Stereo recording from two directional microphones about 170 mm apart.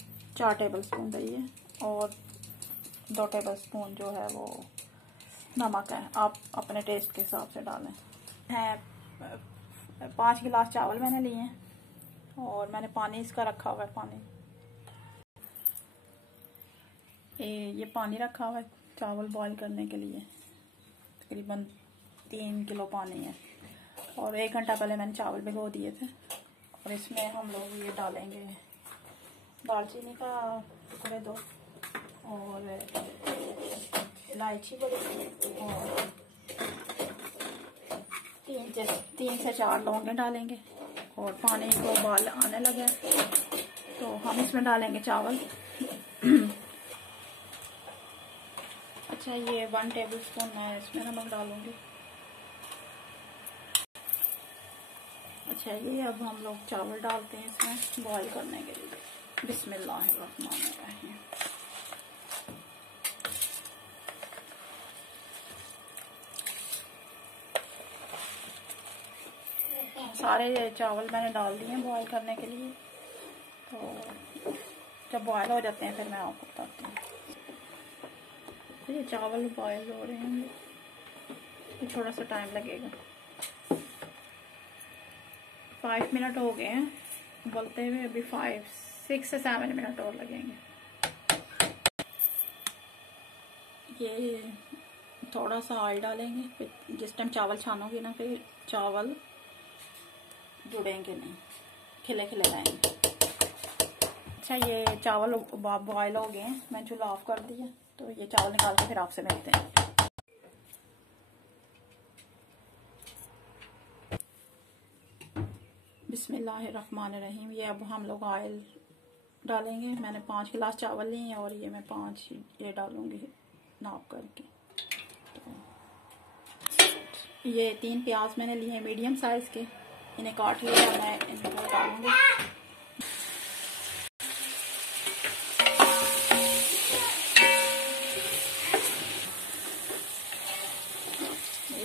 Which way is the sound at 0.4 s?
15° right (ahead or behind).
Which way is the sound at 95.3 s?
35° right (ahead or behind).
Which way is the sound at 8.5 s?
15° left (ahead or behind).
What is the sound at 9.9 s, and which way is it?
A woman's voice, 15° left (ahead or behind).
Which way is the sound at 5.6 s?
10° right (ahead or behind).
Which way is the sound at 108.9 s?
15° right (ahead or behind).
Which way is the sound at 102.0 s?
30° right (ahead or behind).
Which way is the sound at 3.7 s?
20° right (ahead or behind).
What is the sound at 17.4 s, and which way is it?
Speech, 5° right (ahead or behind).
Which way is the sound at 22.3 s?
15° right (ahead or behind).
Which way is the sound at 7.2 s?
10° right (ahead or behind).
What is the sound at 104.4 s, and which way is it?
Speech, 15° right (ahead or behind).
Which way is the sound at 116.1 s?
30° right (ahead or behind).